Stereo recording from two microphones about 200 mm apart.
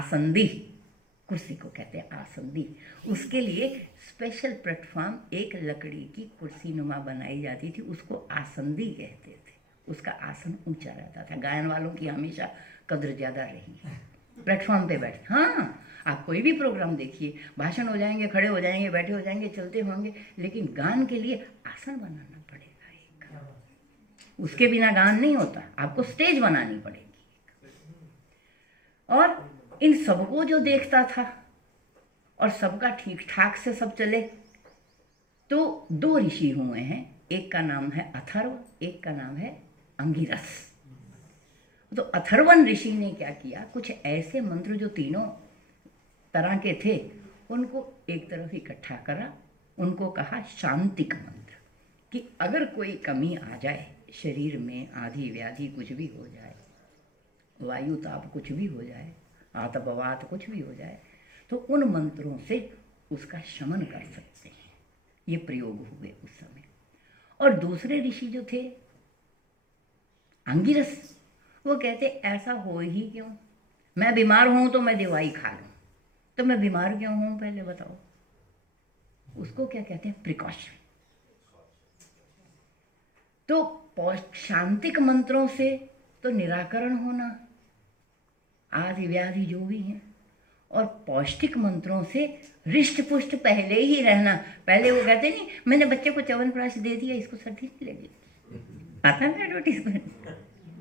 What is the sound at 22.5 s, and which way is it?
Whispering, 55° right (ahead or behind).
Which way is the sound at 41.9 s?
55° right (ahead or behind).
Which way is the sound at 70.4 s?
55° right (ahead or behind).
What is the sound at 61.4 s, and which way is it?
A woman's voice, 55° right (ahead or behind).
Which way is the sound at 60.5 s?
55° right (ahead or behind).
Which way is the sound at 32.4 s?
55° right (ahead or behind).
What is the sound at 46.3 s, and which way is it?
Speech, 55° right (ahead or behind).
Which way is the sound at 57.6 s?
55° right (ahead or behind).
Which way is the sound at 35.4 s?
55° right (ahead or behind).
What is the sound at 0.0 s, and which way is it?
A man's voice, 55° right (ahead or behind).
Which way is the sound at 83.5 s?
55° right (ahead or behind).